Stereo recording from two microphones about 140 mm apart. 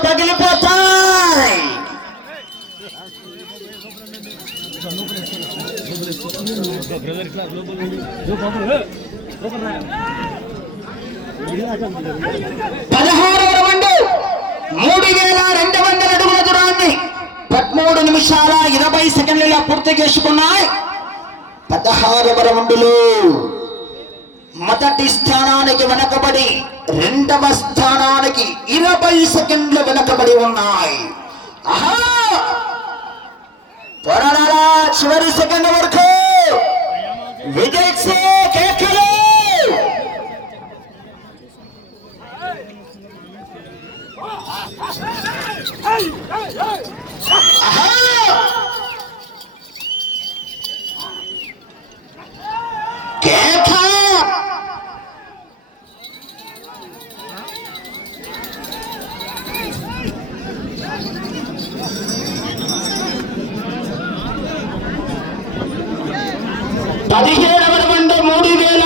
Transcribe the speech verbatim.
పగిలిపోతాయి. పదహారు రౌండ్ మూడు వేల రెండు వందల అడుగుల దూరాన్ని పదమూడు నిమిషాల ఇరవై సెకండ్లలో పూర్తి చేసుకున్నాయి. పదహారవ రౌండ్లు మొదటి స్థానానికి వెనకబడి రెండవ స్థానానికి ఇరవై సెకండ్లు వెనకబడి ఉన్నాయి. ఆహా పోరాడాలా చివరి సెకండ్ వరకు విజయ్ కేకలు. పదిహేడవ రౌండ్ మూడు వేల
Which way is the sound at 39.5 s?
90° right.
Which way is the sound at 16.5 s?
30° right (ahead or behind).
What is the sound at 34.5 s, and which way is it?
A man's voice, 45° right (ahead or behind).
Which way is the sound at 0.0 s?
50° right (ahead or behind).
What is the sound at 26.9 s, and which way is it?
Speech, 30° right (ahead or behind).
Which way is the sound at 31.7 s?
35° right (ahead or behind).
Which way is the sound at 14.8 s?
35° right (ahead or behind).